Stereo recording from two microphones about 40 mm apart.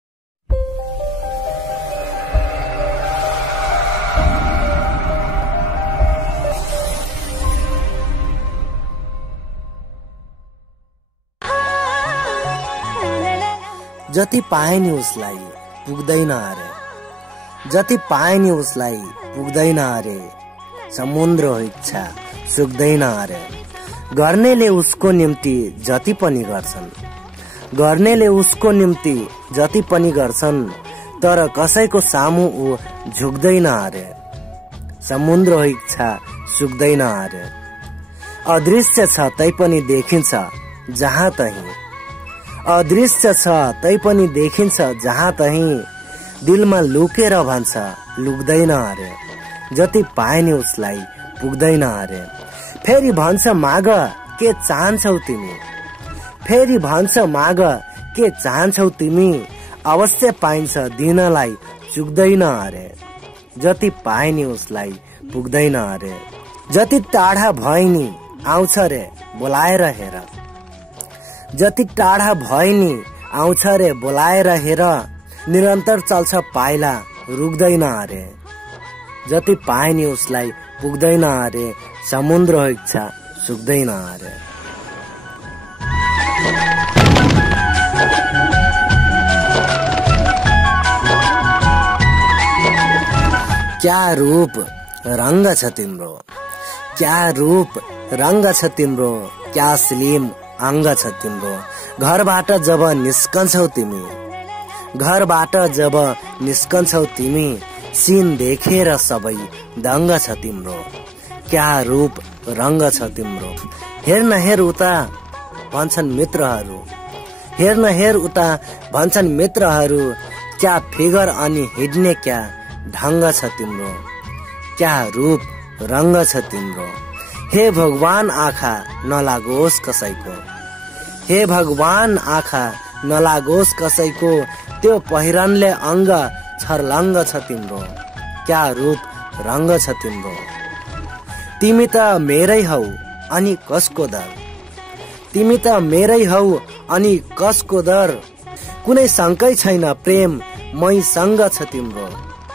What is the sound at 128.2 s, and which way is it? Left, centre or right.
Speech, right.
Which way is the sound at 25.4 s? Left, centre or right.
Right.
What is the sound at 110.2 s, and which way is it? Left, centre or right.
Speech, right.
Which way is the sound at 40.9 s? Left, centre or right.
Right.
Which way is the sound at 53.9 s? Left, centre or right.
Right.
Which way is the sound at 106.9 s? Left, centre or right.
Right.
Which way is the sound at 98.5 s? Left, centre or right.
Right.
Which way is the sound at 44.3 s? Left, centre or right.
Right.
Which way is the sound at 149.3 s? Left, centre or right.
Right.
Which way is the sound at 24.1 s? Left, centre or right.
Right.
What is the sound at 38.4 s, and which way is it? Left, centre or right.
Music, right.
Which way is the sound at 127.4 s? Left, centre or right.
Right.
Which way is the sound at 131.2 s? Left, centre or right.
Right.